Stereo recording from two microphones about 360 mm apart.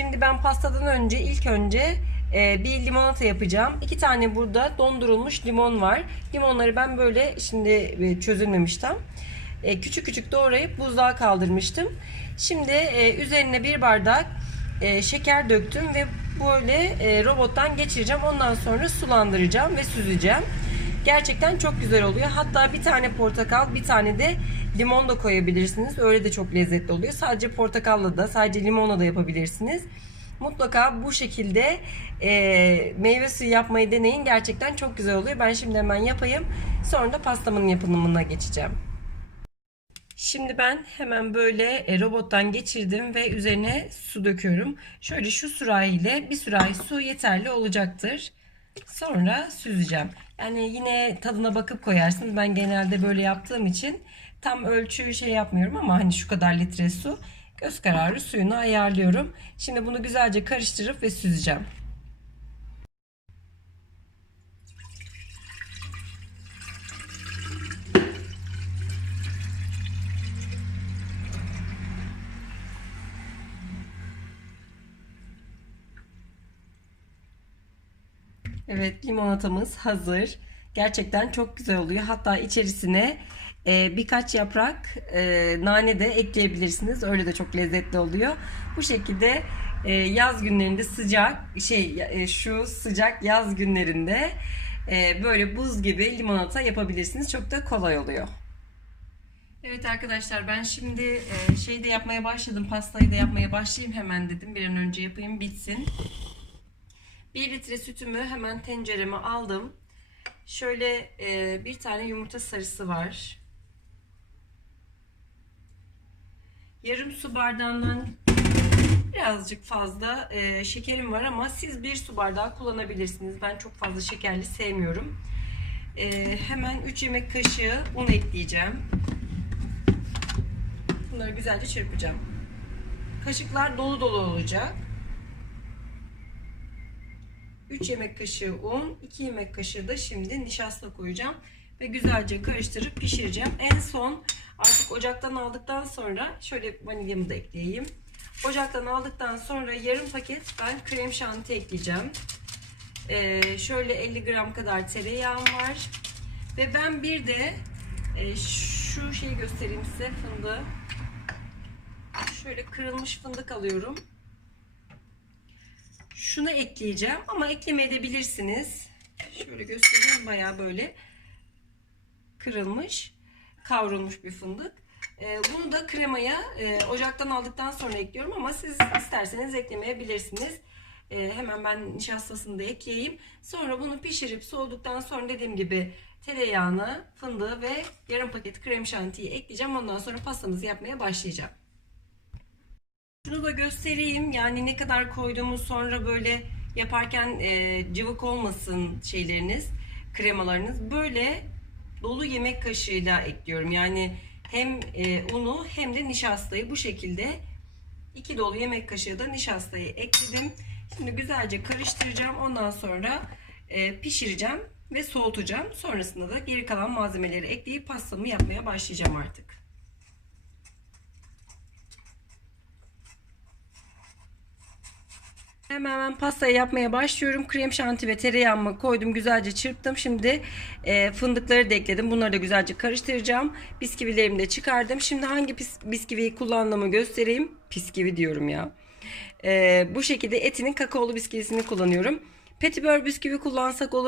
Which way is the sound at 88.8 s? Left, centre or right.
Centre.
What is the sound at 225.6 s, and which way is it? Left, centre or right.
Speech, centre.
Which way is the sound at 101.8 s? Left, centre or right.
Centre.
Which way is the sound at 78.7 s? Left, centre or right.
Centre.